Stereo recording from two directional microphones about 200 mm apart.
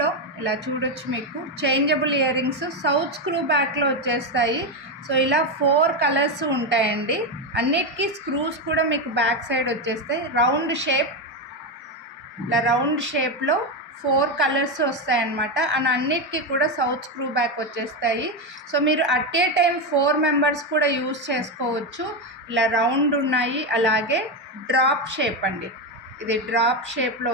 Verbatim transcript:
ఇలా చూడొచ్చు మీకు changeable ear rings south screw బ్యాక్లో వచ్చేస్తాయి. సో ఇలా ఫోర్ కలర్స్ ఉంటాయండి. అన్నిటికీ స్క్రూస్ కూడా మీకు బ్యాక్ సైడ్ వచ్చేస్తాయి. రౌండ్ షేప్, ఇలా రౌండ్ షేప్లో ఫోర్ కలర్స్ వస్తాయన్నమాట. అండ్ అన్నిటికీ కూడా సౌత్ స్క్రూ బ్యాక్ వచ్చేస్తాయి. సో మీరు at a time four members కూడా యూజ్ చేసుకోవచ్చు. ఇలా రౌండ్ ఉన్నాయి. అలాగే డ్రాప్ షేప్ అండి, ఇది డ్రాప్ షేప్లో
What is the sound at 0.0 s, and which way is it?
A woman's voice, 60° right (ahead or behind).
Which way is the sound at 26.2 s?
60° right (ahead or behind).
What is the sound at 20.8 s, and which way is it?
A woman's voice, 60° right (ahead or behind).